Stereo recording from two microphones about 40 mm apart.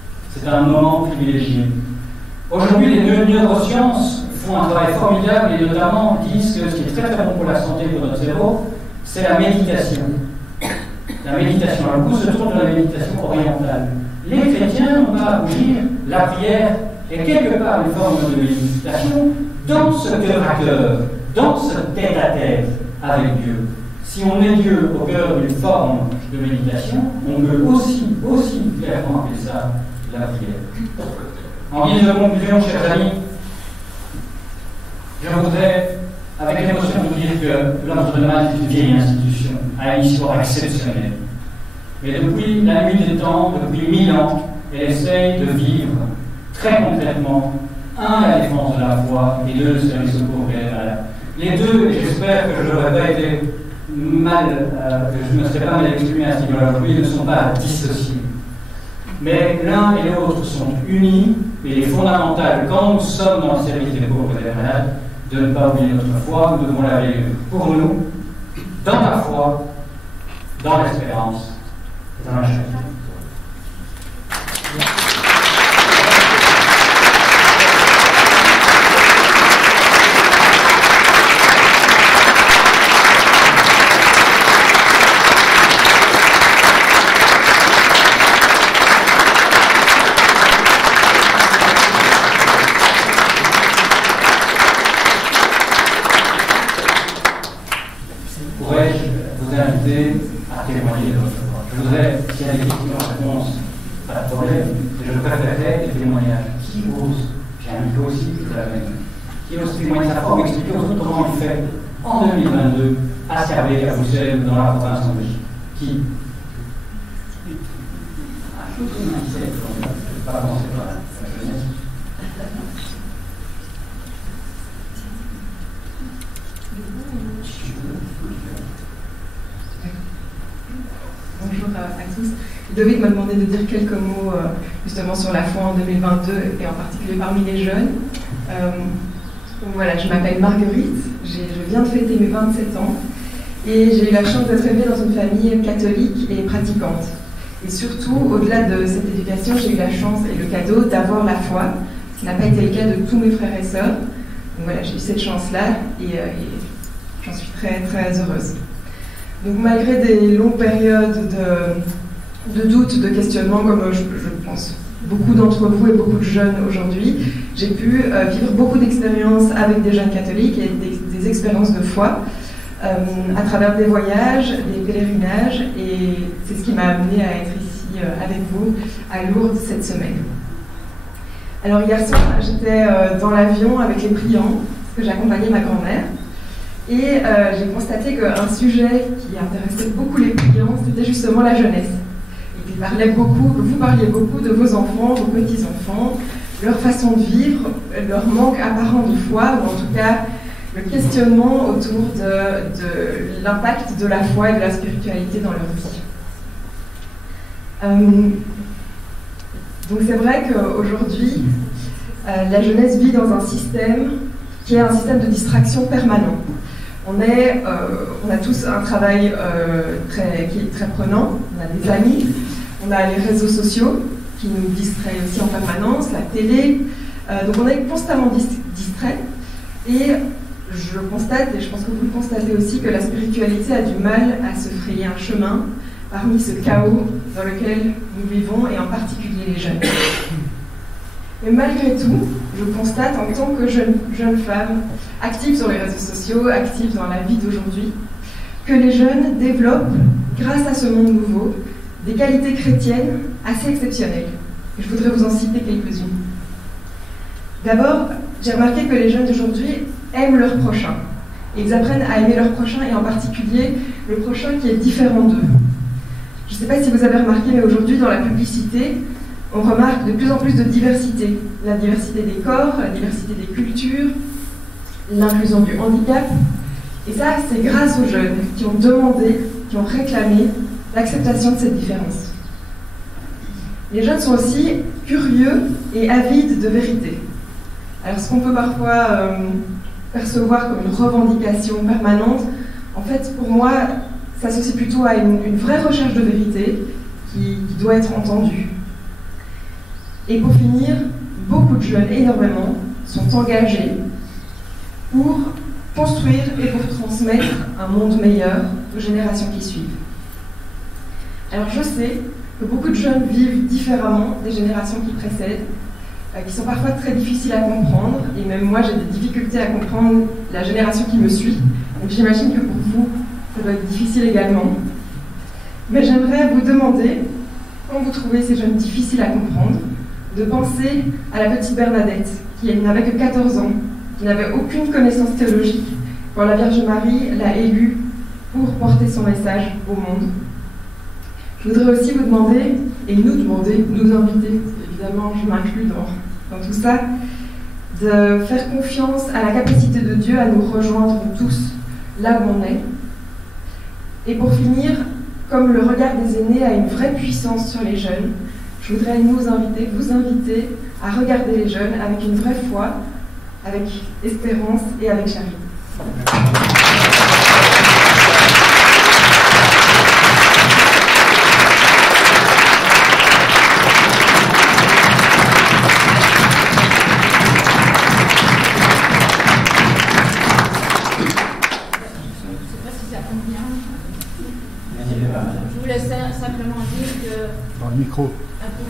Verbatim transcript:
C'est un moment privilégié. Aujourd'hui, les neurosciences font un travail formidable et notamment disent que ce qui est très très bon pour la santé, pour notre cerveau, c'est la méditation. La méditation. Alors, beaucoup se tournent de la méditation orientale. Les chrétiens n'ont pas à rougir, la prière est quelque part une forme de méditation dans ce cœur à cœur, dans ce tête à tête avec Dieu. Si on met Dieu au cœur d'une forme de méditation, on peut aussi, aussi clairement appeler ça la prière. En guise de conclusion, chers amis, je voudrais, avec émotion, vous dire que l'Ordre de Malte est une vieille institution, a une histoire exceptionnelle. Mais depuis la nuit des temps, depuis mille ans, elle essaye de vivre très concrètement, un, la défense de la foi, et deux, le service au pauvres et malades. Les deux, et j'espère que je n'aurais pas été mal, euh, que je ne me serais pas mal exprimé à ce niveau-là aujourd'hui, ne sont pas dissociés. Mais l'un et l'autre sont unis, et il est fondamental, quand nous sommes dans le service des pauvres et des malades, de ne pas oublier notre foi. Nous devons la vivre pour nous, dans la foi, dans l'espérance et dans la charité. À témoigner de votre foi. Je voudrais, s'il y a des questions-réponses, pas de problème, je préférerais des témoignages. Qui ose, j'ai un micro aussi, je la même, qui ose témoigner sa foi, m'expliquer aux autres comment il fait en deux mille vingt-deux à Servet, à Bruxelles, dans la province en Belgique. Qui Ah, je vous dis, je ne vais pas commencer par la jeunesse. Bonjour à tous. David m'a demandé de dire quelques mots euh, justement sur la foi en deux mille vingt-deux et en particulier parmi les jeunes. Euh, voilà, je m'appelle Marguerite, je viens de fêter mes vingt-sept ans et j'ai eu la chance d'être élevée dans une famille catholique et pratiquante. Et surtout, au-delà de cette éducation, j'ai eu la chance et le cadeau d'avoir la foi, ce qui n'a pas été le cas de tous mes frères et sœurs. Donc voilà, j'ai eu cette chance-là et, euh, et j'en suis très très heureuse. Donc malgré des longues périodes de, de doutes, de questionnements, comme je, je pense beaucoup d'entre vous et beaucoup de jeunes aujourd'hui, j'ai pu euh, vivre beaucoup d'expériences avec des jeunes catholiques et des, des expériences de foi euh, à travers des voyages, des pèlerinages, et c'est ce qui m'a amené à être ici euh, avec vous à Lourdes cette semaine. Alors hier soir, j'étais euh, dans l'avion avec les priants, parce que j'accompagnais ma grand-mère. Et euh, j'ai constaté qu'un sujet qui intéressait beaucoup les priants, c'était justement la jeunesse. Et qu'ils parlaient beaucoup, que vous parliez beaucoup de vos enfants, vos petits-enfants, leur façon de vivre, leur manque apparent de foi, ou en tout cas le questionnement autour de, de l'impact de la foi et de la spiritualité dans leur vie. Euh, donc c'est vrai qu'aujourd'hui, euh, la jeunesse vit dans un système qui est un système de distraction permanent. On, est, euh, on a tous un travail euh, très, qui est très prenant, on a des amis, on a les réseaux sociaux qui nous distraient aussi en permanence, la télé, euh, donc on est constamment distrait. Et je constate, et je pense que vous le constatez aussi, que la spiritualité a du mal à se frayer un chemin parmi ce chaos dans lequel nous vivons, et en particulier les jeunes. Et malgré tout, je constate en tant que jeune, jeune femme, active sur les réseaux sociaux, active dans la vie d'aujourd'hui, que les jeunes développent, grâce à ce monde nouveau, des qualités chrétiennes assez exceptionnelles. Et je voudrais vous en citer quelques-unes. D'abord, j'ai remarqué que les jeunes d'aujourd'hui aiment leur prochain. Et ils apprennent à aimer leur prochain, et en particulier le prochain qui est différent d'eux. Je ne sais pas si vous avez remarqué, mais aujourd'hui, dans la publicité, on remarque de plus en plus de diversité. La diversité des corps, la diversité des cultures, l'inclusion du handicap. Et ça, c'est grâce aux jeunes qui ont demandé, qui ont réclamé l'acceptation de cette différence. Les jeunes sont aussi curieux et avides de vérité. Alors, ce qu'on peut parfois euh, percevoir comme une revendication permanente, en fait, pour moi, s'associe plutôt à une, une vraie recherche de vérité qui, qui doit être entendue. Et pour finir, beaucoup de jeunes, énormément, sont engagés pour construire et pour transmettre un monde meilleur aux générations qui suivent. Alors je sais que beaucoup de jeunes vivent différemment des générations qui précèdent, euh, qui sont parfois très difficiles à comprendre, et même moi j'ai des difficultés à comprendre la génération qui me suit, donc j'imagine que pour vous, ça doit être difficile également. Mais j'aimerais vous demander, quand vous trouvez ces jeunes difficiles à comprendre, de penser à la petite Bernadette, qui n'avait que quatorze ans, qui n'avait aucune connaissance théologique, quand la Vierge Marie l'a élue pour porter son message au monde. Je voudrais aussi vous demander, et nous demander, nous inviter, évidemment je m'inclus dans, dans tout ça, de faire confiance à la capacité de Dieu à nous rejoindre tous là où on est. Et pour finir, comme le regard des aînés a une vraie puissance sur les jeunes, je voudrais nous inviter, vous inviter à regarder les jeunes avec une vraie foi, avec espérance et avec charité. Je voulais simplement dire que... Dans le micro.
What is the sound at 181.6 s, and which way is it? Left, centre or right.
A man's voice, centre.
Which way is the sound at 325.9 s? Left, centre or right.
Centre.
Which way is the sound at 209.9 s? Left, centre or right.
Centre.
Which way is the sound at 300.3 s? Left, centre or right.
Centre.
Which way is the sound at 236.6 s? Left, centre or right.
Centre.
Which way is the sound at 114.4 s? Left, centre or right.
Centre.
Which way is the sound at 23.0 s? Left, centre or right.
Centre.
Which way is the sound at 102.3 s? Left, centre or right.
Centre.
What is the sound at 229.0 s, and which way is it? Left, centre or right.
A woman's voice, centre.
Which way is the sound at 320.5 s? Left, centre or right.
Centre.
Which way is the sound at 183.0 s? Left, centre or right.
Centre.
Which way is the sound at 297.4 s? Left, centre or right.
Centre.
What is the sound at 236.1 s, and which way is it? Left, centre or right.
A woman's voice, left.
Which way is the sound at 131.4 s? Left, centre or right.
Centre.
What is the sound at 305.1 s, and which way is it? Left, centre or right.
A man's voice, centre.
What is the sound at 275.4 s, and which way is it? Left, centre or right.
A woman's voice, centre.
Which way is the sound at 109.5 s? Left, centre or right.
Centre.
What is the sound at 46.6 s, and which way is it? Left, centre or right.
A man's voice, centre.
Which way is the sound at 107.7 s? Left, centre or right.
Centre.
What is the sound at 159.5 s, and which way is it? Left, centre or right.
Speech, centre.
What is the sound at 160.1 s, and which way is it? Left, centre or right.
A man's voice, centre.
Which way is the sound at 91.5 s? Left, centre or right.
Centre.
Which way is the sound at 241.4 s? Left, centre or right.
Centre.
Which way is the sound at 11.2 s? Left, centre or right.
Centre.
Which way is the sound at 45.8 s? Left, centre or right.
Centre.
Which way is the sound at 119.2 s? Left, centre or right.
Centre.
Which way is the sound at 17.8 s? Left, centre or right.
Centre.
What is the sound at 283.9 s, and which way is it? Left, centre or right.
A woman's voice, centre.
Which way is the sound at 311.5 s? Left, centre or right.
Centre.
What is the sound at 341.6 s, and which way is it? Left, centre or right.
A woman's voice, centre.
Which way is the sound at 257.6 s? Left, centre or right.
Centre.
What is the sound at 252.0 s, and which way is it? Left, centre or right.
A man's voice, centre.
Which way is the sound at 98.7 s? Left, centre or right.
Centre.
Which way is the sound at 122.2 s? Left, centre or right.
Centre.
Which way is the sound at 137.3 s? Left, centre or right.
Centre.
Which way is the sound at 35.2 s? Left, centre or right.
Centre.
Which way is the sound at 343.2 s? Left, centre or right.
Centre.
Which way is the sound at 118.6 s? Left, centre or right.
Centre.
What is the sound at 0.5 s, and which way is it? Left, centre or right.
A man's voice, centre.